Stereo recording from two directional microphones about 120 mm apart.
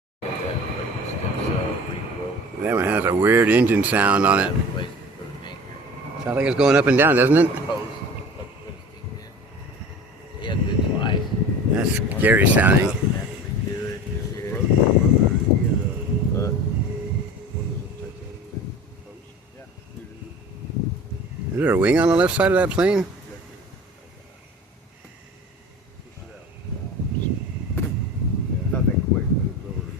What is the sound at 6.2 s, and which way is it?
Speech, 10° right (ahead or behind).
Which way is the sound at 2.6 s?
15° right (ahead or behind).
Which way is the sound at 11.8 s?
15° right (ahead or behind).